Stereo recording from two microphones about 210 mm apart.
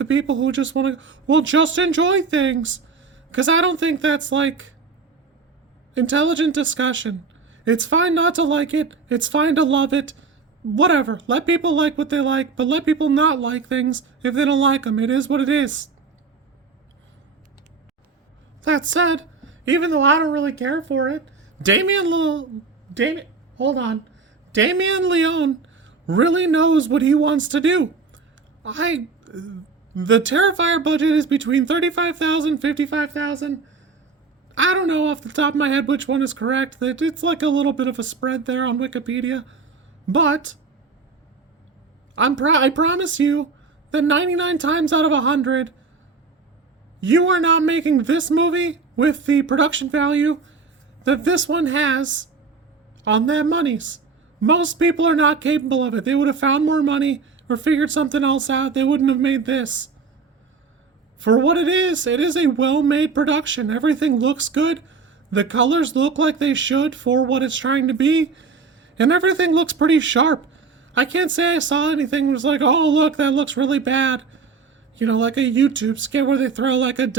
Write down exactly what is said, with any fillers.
the people who just want to, will just enjoy things. Because I don't think that's, like, intelligent discussion. It's fine not to like it. It's fine to love it. Whatever. Let people like what they like, but let people not like things if they don't like them. It is what it is. That said, even though I don't really care for it, Damien Le- Damien, hold on. Damien Leone really knows what he wants to do. I, the Terrifier budget is between thirty-five thousand, fifty-five thousand. I don't know off the top of my head which one is correct. That it's like a little bit of a spread there on Wikipedia. But I'm pro- I promise you that ninety-nine times out of one hundred, you are not making this movie with the production value that this one has on that monies. Most people are not capable of it. They would have found more money or figured something else out. They wouldn't have made this. For what it is, it is a well-made production. Everything looks good. The colors look like they should for what it's trying to be. And everything looks pretty sharp. I can't say I saw anything that was like, oh, look, that looks really bad. You know, like a YouTube skit where they throw like a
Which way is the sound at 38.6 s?
65° right (ahead or behind).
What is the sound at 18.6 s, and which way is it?
Speech, 65° right (ahead or behind).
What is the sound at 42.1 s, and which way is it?
A man's voice, 65° right (ahead or behind).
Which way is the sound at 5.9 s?
65° right (ahead or behind).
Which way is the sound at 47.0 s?
65° right (ahead or behind).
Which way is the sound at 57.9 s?
65° right (ahead or behind).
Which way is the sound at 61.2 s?
60° right (ahead or behind).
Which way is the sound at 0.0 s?
60° right (ahead or behind).